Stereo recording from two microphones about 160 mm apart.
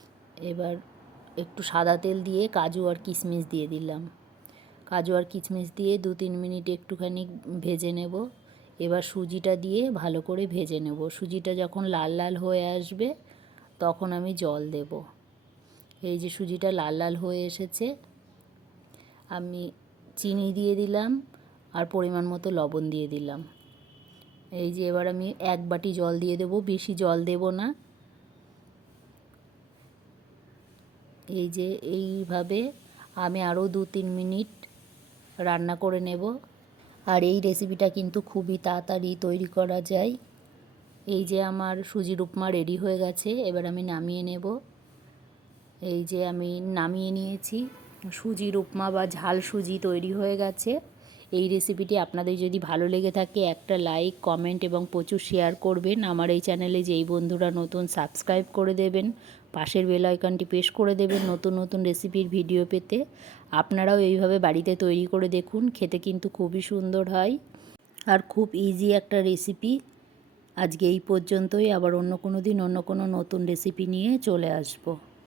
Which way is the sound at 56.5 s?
40° right (ahead or behind).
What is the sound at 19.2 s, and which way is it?
A woman's voice, 30° right (ahead or behind).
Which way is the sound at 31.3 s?
30° right (ahead or behind).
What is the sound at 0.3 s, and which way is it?
Speech, 35° right (ahead or behind).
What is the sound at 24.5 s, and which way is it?
Speech, 35° right (ahead or behind).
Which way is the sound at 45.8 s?
30° right (ahead or behind).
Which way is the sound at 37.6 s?
35° right (ahead or behind).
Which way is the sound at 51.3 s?
30° right (ahead or behind).